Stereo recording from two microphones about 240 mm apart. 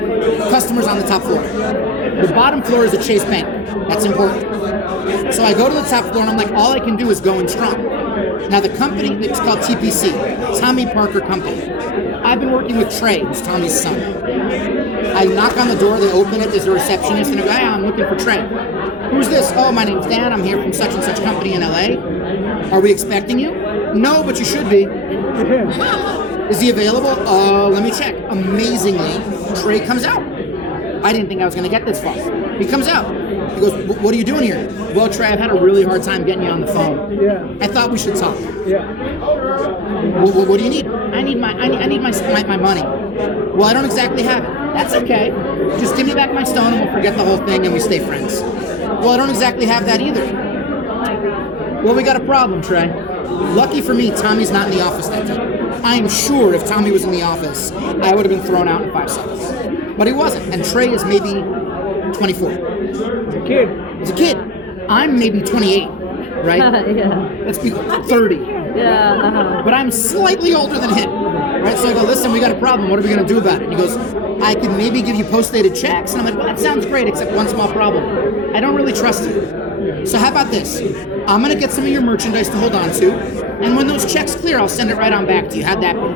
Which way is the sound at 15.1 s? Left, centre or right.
Left.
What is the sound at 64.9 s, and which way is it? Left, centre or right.
Speech, left.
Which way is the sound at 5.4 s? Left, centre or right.
Left.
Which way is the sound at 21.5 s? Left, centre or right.
Left.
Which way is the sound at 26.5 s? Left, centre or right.
Left.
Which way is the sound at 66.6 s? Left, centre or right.
Left.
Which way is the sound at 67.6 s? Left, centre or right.
Left.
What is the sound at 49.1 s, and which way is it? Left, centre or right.
A woman's voice, left.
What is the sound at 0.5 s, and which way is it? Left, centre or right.
Speech, left.